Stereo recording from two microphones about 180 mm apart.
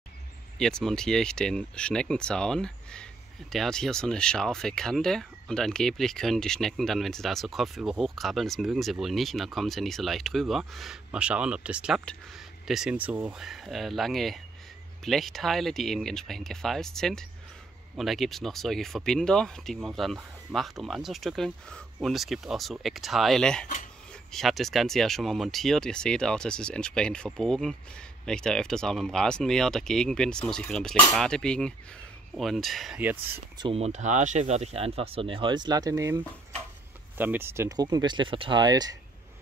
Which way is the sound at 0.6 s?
5° left (ahead or behind).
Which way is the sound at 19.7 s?
Centre (ahead or behind).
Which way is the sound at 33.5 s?
30° right (ahead or behind).